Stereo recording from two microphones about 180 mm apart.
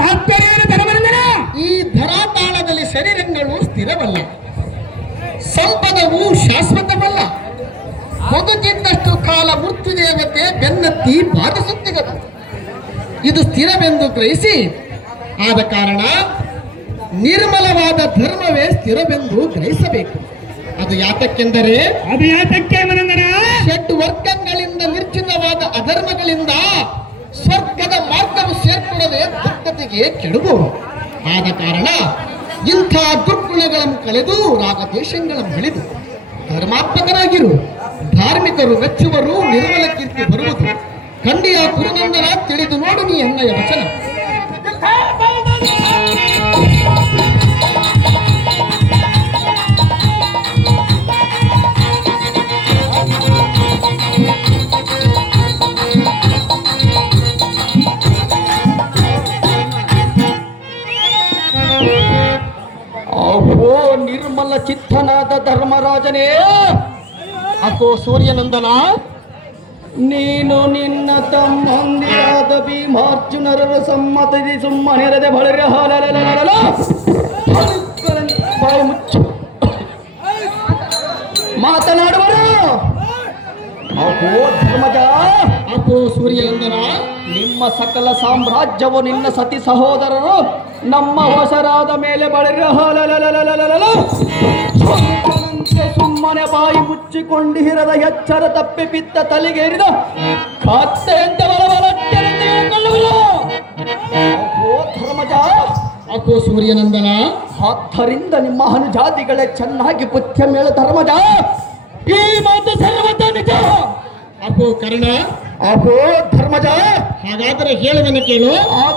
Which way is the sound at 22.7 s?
65° right (ahead or behind).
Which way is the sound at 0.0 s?
30° right (ahead or behind).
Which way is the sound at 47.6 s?
25° right (ahead or behind).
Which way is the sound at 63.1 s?
35° right (ahead or behind).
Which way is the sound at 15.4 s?
65° right (ahead or behind).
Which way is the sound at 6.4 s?
35° right (ahead or behind).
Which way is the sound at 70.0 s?
35° right (ahead or behind).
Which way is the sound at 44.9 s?
30° right (ahead or behind).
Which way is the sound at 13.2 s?
65° right (ahead or behind).